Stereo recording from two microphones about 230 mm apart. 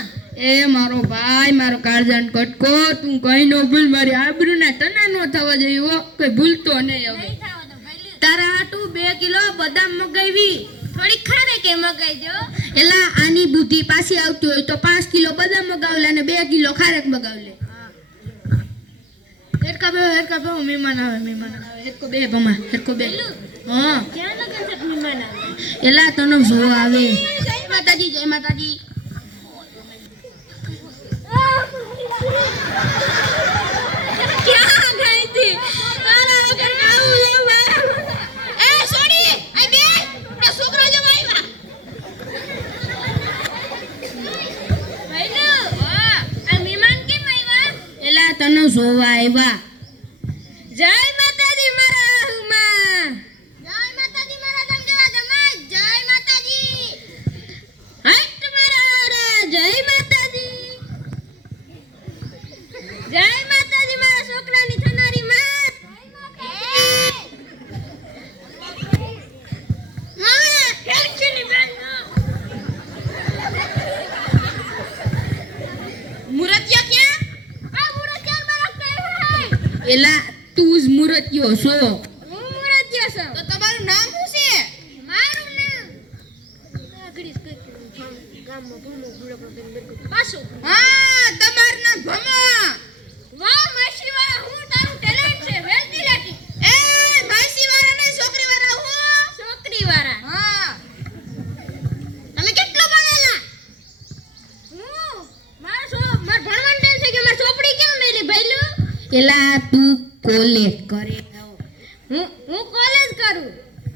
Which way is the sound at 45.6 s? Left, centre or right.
Right.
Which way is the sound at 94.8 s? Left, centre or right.
Right.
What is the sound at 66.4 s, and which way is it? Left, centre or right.
Music, centre.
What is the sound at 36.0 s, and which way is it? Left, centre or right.
Child singing, right.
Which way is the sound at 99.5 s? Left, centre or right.
Right.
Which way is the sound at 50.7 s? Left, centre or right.
Right.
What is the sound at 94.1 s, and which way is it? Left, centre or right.
Children playing, right.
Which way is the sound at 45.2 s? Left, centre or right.
Right.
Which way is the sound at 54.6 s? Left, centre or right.
Right.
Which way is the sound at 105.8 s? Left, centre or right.
Right.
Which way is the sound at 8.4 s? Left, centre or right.
Right.